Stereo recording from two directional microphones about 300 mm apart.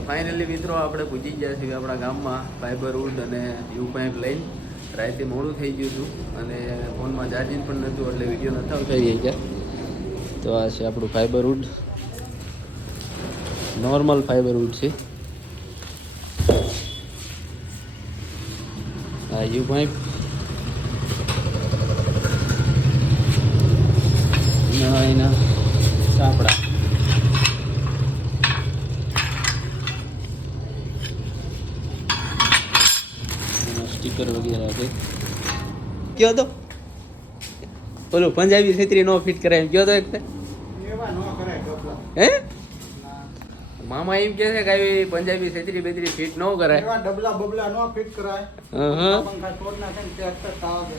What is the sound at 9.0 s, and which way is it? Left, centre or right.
A man's voice, centre.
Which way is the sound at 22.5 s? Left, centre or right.
Centre.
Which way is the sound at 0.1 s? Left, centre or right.
Centre.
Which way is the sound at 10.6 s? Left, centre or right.
Centre.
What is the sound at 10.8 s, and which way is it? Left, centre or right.
Speech, centre.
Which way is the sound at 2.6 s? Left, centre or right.
Centre.